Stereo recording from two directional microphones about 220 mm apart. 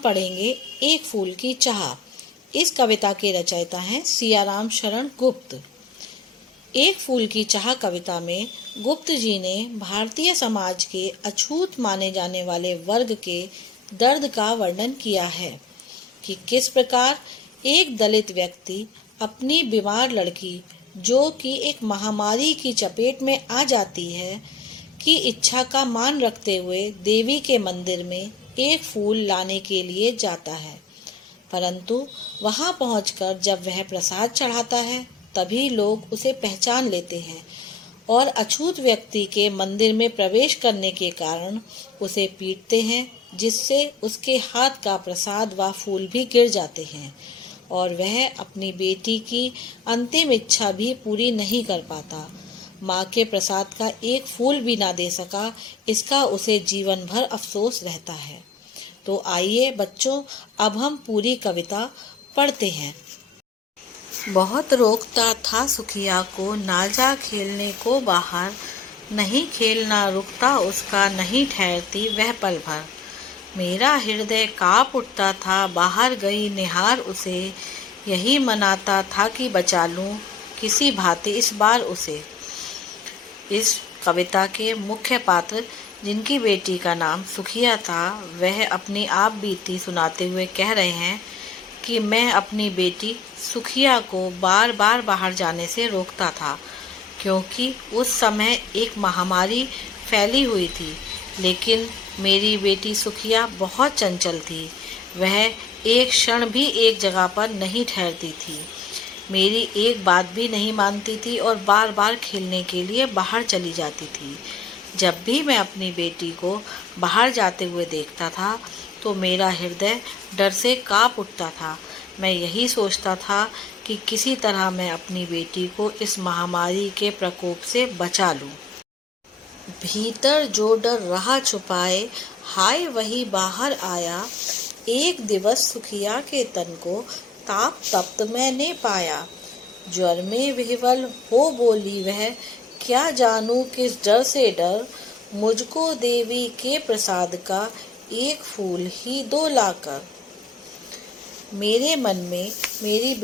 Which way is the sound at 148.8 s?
20° right (ahead or behind).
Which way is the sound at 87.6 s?
Centre (ahead or behind).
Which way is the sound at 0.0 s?
20° left (ahead or behind).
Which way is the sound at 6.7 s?
20° left (ahead or behind).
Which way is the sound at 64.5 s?
10° left (ahead or behind).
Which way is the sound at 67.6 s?
10° left (ahead or behind).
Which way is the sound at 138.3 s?
15° right (ahead or behind).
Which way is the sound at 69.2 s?
40° left (ahead or behind).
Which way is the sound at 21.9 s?
15° left (ahead or behind).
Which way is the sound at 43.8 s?
20° left (ahead or behind).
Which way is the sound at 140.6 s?
15° right (ahead or behind).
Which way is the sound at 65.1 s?
25° left (ahead or behind).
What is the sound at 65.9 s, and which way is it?
Speech, 10° left (ahead or behind).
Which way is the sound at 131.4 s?
Centre (ahead or behind).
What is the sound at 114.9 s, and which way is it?
A woman's voice, centre (ahead or behind).